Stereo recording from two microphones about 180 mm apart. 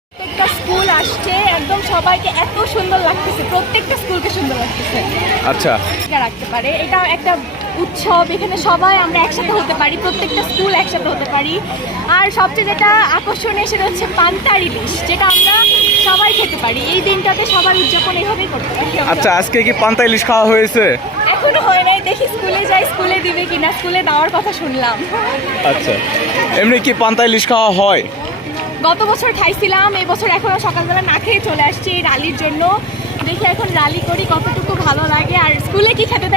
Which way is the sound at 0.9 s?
25° left (ahead or behind).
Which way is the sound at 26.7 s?
25° left (ahead or behind).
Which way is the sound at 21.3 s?
30° left (ahead or behind).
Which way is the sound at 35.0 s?
25° left (ahead or behind).